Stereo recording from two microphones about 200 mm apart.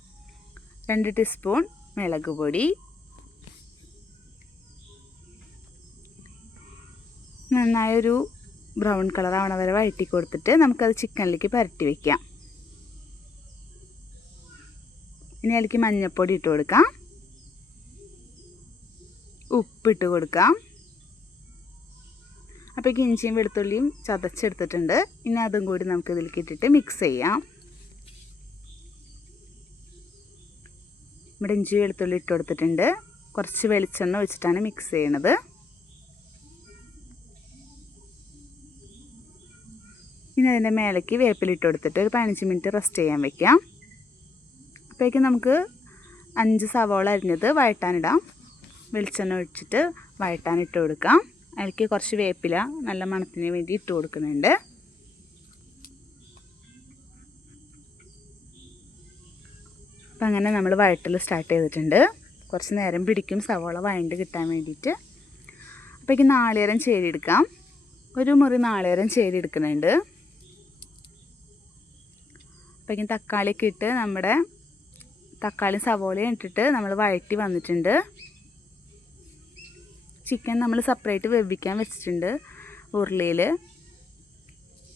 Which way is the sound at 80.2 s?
10° left (ahead or behind).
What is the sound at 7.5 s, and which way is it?
Cricket, 10° left (ahead or behind).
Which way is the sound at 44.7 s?
10° left (ahead or behind).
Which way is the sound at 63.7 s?
10° left (ahead or behind).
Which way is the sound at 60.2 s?
10° left (ahead or behind).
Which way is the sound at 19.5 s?
15° left (ahead or behind).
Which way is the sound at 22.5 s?
15° left (ahead or behind).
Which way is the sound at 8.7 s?
10° left (ahead or behind).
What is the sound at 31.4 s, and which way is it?
Speech, 10° left (ahead or behind).